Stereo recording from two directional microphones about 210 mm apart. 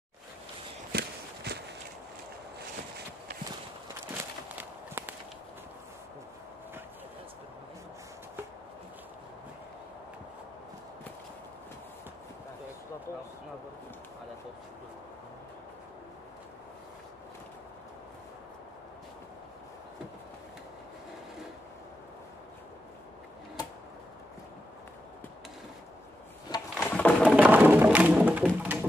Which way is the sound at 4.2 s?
10° right (ahead or behind).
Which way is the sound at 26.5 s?
10° left (ahead or behind).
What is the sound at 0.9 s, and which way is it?
Walk, 50° right (ahead or behind).